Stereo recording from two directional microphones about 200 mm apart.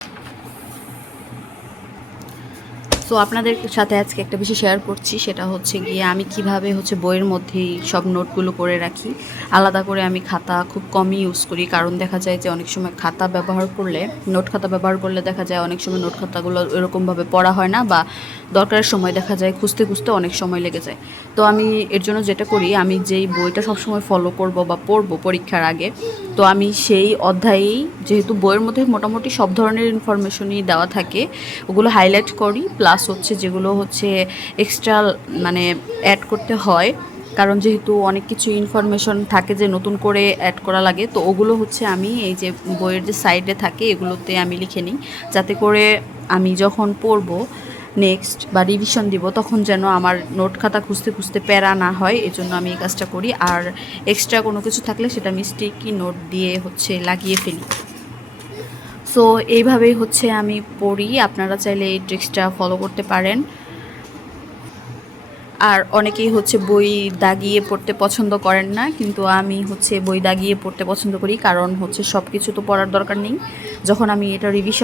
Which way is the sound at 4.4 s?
25° right (ahead or behind).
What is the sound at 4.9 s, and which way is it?
Speech, 10° right (ahead or behind).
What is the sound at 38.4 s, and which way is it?
A woman's voice, 25° right (ahead or behind).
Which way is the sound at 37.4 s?
5° right (ahead or behind).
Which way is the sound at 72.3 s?
5° right (ahead or behind).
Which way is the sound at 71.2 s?
15° right (ahead or behind).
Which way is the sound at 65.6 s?
5° left (ahead or behind).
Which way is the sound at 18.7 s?
5° right (ahead or behind).